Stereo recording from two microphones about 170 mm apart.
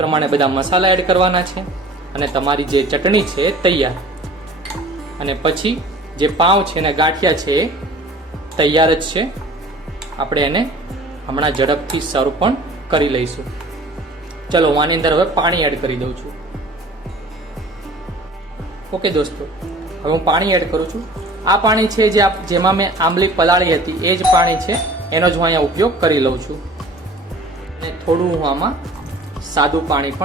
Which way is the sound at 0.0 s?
30° right (ahead or behind).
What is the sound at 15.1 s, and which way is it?
Speech, 25° right (ahead or behind).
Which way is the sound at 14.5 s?
25° right (ahead or behind).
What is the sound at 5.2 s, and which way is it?
Speech, 30° right (ahead or behind).